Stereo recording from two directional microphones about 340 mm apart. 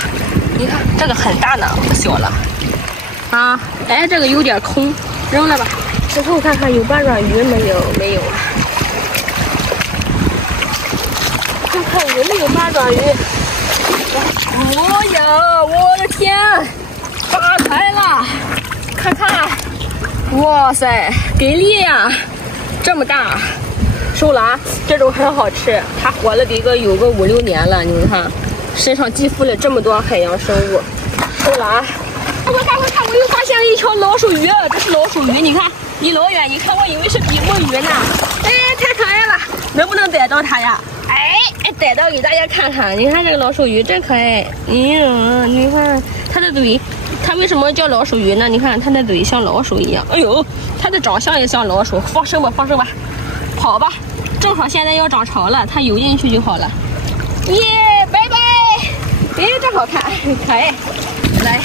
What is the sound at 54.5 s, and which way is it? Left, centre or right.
Speech, centre.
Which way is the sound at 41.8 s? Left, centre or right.
Right.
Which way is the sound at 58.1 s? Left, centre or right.
Centre.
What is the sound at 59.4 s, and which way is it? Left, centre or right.
Speech, centre.